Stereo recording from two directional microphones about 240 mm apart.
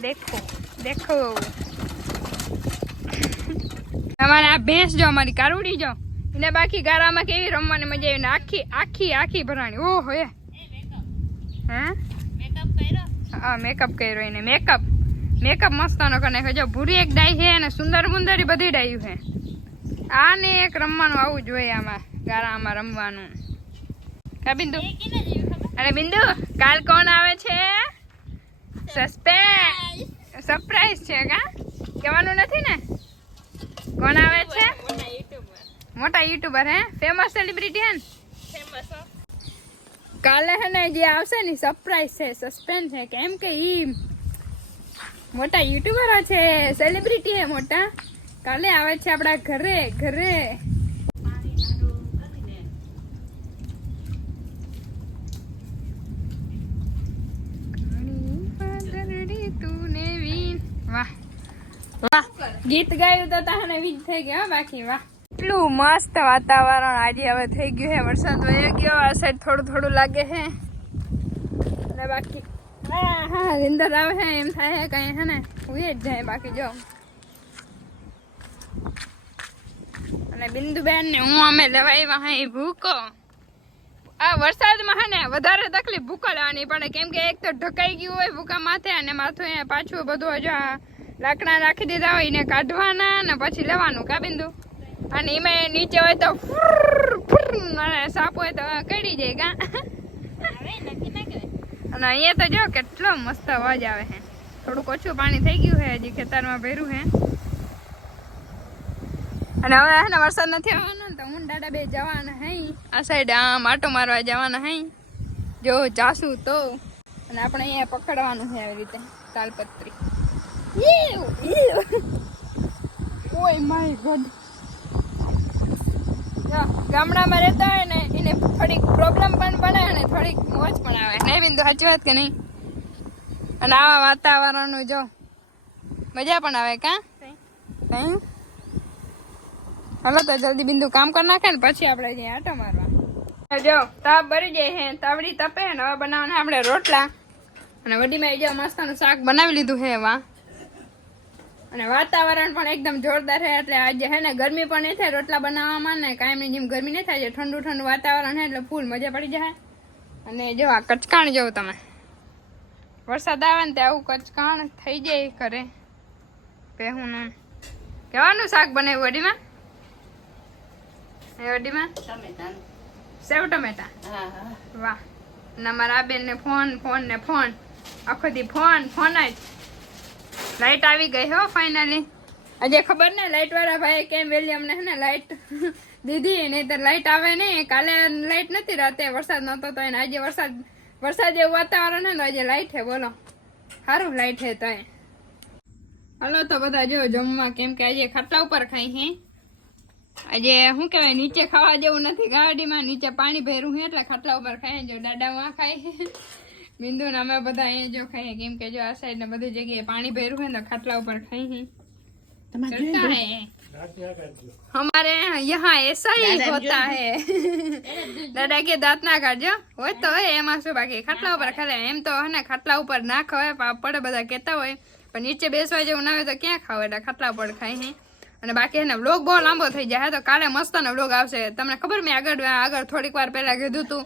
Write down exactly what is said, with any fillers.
देखो देखो हमारा भैंस जो हमारी कार उड़ी जाओ इन्हें बाकी गारा में केवी रमवाने मजा आवी आखी आखी आखी भराणी ओहो ये हैं मेकअप करो हां मेकअप करो इने मेकअप मेकअप मस्तानो कने जो भूरी एक डाई है ने सुंदर मुंदरी बधी डाई है आने एक रमवानो आवુ જોઈએ આમાં ગારામાં રમવાનું કા બિંદુ અરે બિંદુ કાલ કોણ આવે છે સસ્પેન્સ સરપ્રાઈઝ છે કા કહેવાનું નથી ને કોણ આવે છે મોટા યુટ્યુબર હે ફેમસ સેલિબ્રિટી હે ફેમસ કાલે હે ને જે આવશે ને સરપ્રાઈઝ છે સસ્પેન્સ છે કેમ કે ઈ મોટા યુટ્યુબર છે સેલિબ્રિટી હે મોટા કાલે આવે છે આપડા ઘરે ઘરે વાહ વાહ ગીત ગાયું તો તને વીજ થઈ ગયો બાકી વાહ એટલું મસ્ત વાતાવરણ આજે હવે થઈ ગયું હે વરસાદ વયો ગયો આ સાઈડ થોડું થોડું લાગે હે અને બાકી હા હા અંદર આવે હે એમ થાય હે કઈ હે ને હુઈ જ જાય બાકી જો અને બિંદુબેન ને હું અમે લેવાય વાહે ભૂકો આ વરસાદમાં હે ને વધારે તકલીફ ભૂકો લેવાની પડે કેમ કે એક તો ઢકાઈ ગયું હોય ભૂકા માથે અને માથું અહીંયા પાછું બધું હજુ લાકડા રાખી દીધા હોય એને કાઢવાના ને પછી લેવાનું કા બિંદુ અને એમાં નીચે હોય તો સાપ હોય તો કડી જાય કા અને અહીંયા તો જો કેટલો મસ્ત અવાજ આવે છે થોડુંક ઓછું પાણી થઈ ગયું છે હજી ખેતરમાં ભર્યું છે અને હવે હે ને વરસાદ નથી આવવાનો ને તો હું દાદા બે જવાના હે આ સાઈડ આમ આટો મારવા જવાના હે જો જાસું તો અને આપણે અહીંયા પકડવાનું છે આવી રીતે તાલપત્રી ઓય માય ગોડ ગામડામાં રહેતા હોય ને એને થોડીક પ્રોબ્લેમ પણ પડે અને થોડીક મોજ પણ આવે નહીં બિંદુ સાચી વાત કે નહીં અને આવા વાતાવરણનું જો મજા પણ આવે કા કઈ હાલો તો જલ્દી બિંદુ કામ કરી નાખે ને પછી આપણે જઈએ આટો મારવા જો તાપ ભરી જાય હે તાવડી તપે ને હવે બનાવવાના આપણે રોટલા અને વડીમાં જો મસ્તનું શાક બનાવી લીધું છે એવા અને વાતાવરણ પણ એકદમ જોરદાર છે એટલે આજે હે ને ગરમી પણ નહીં થાય રોટલા બનાવવામાં ને કાયમની જેમ ગરમી નહીં થાય ઠંડુ ઠંડુ વાતાવરણ છે એટલે ફૂલ મજા પડી જાય અને જો આ કચકાણ જોઉં તમે વરસાદ આવે ને ત્યાં આવું કચકાણ થઈ જાય કરે પહેવું કેવાનું શાક બનાવ્યું વડીમાં વડીમાં સેવ ટમેટા વાહ અને મારા આ બેન ને ફોન ફોન ને ફોન આખો દી ફોન ફોન જ લાઈટ આવી ગઈ હો ફાઇનલી આજે ખબર ને લાઈટ વાળા ભાઈ કેમ વેલી અમને હે ને લાઈટ દીધી નહીં તો લાઈટ આવે નહીં કાલે લાઈટ નથી રાતે વરસાદ નહોતો તો એને આજે વરસાદ વરસાદ જેવું વાતાવરણ હે ને આજે લાઈટ હે બોલો સારું લાઈટ હે તો હાલો તો બધા જો જમવા કેમ કે આજે ખાટલા ઉપર ખાઈ હે આજે શું કહેવાય નીચે ખાવા જેવું નથી ગાડીમાં નીચે પાણી ભર્યું છે એટલે ખાટલા ઉપર ખાઈએ જો દાદામાં ખાય બિંદુ ને અમે બધા અહીંયા જો ખાઈએ કેમ કે જો આ સાઈડ ને બધી જગ્યાએ પાણી ભર્યું હોય ને ખાટલા ઉપર ખાઈ हमारे यहाँ ऐसा ही होता है दादा के दांत ना काटજો હોય તો હોય એમાં શું બાકી ખાટલા ઉપર ખાલે એમ તો હે ને ખાટલા ઉપર ના ખવાય પાપડ બધા કહેતા હોય પણ નીચે બેસવા જેવું ના હોય તો ક્યાં ખાવ એટલે ખાટલા ઉપર ખાઈ હે અને બાકી હે ને વ્લોગ બહુ લાંબો થઈ જાય તો કાલે મસ્તનો વ્લોગ આવશે તમને ખબર મેં આગળ આગળ થોડીક વાર પહેલા કીધું હતું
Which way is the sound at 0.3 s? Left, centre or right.
Centre.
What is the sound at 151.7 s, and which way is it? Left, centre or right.
A woman's voice, centre.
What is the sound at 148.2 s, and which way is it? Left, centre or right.
A woman's voice, centre.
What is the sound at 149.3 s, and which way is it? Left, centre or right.
A woman's voice, centre.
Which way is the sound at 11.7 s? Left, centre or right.
Centre.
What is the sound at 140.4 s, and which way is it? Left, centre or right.
Speech, centre.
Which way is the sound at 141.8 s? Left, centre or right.
Left.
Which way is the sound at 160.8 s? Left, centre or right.
Centre.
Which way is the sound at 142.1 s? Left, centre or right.
Centre.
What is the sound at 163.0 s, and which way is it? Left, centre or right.
A woman's voice, centre.